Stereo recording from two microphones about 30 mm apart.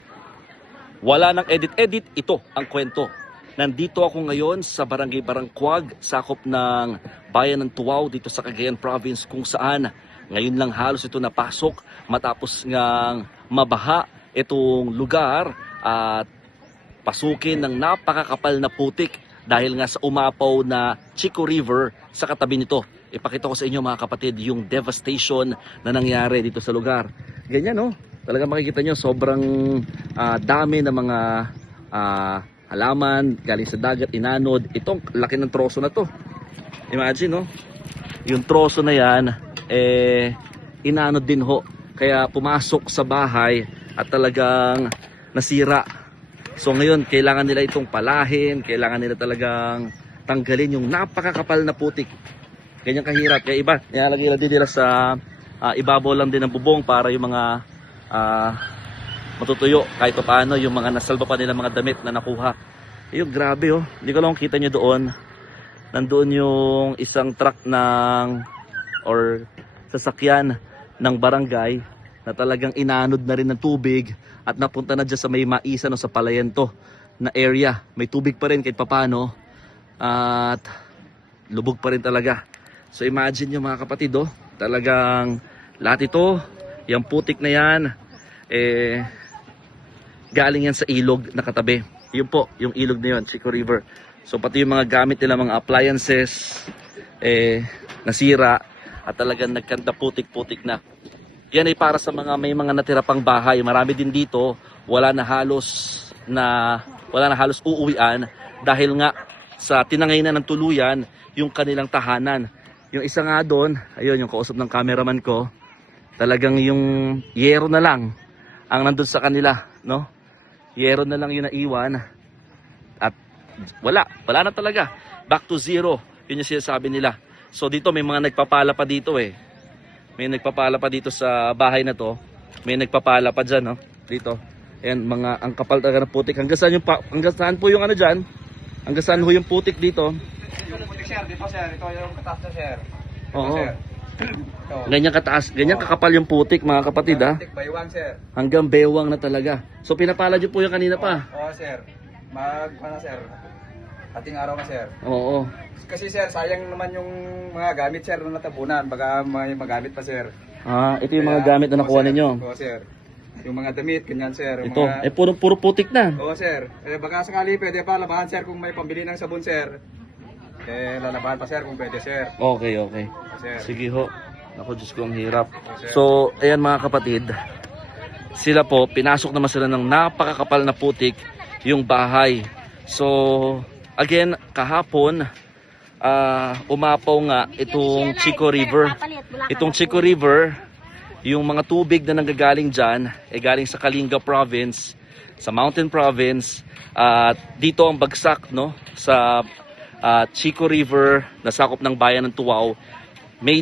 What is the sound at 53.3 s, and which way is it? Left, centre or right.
A man's voice, right.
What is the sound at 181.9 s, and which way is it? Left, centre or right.
A man's voice, centre.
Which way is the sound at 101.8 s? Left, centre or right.
Right.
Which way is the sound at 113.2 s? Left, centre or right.
Left.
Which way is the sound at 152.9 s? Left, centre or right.
Right.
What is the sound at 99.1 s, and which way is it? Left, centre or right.
Speech, right.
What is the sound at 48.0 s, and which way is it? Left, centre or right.
A man's voice, right.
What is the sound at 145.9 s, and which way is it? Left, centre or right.
Speech, left.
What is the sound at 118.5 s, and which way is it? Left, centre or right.
A man's voice, right.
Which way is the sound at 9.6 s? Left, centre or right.
Right.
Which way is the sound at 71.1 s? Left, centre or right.
Right.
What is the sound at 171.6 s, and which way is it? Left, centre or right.
Speech, left.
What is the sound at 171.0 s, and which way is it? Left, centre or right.
Speech, left.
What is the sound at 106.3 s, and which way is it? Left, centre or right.
Speech, right.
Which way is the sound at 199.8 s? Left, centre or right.
Centre.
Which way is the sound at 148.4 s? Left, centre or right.
Right.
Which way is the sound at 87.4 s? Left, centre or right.
Right.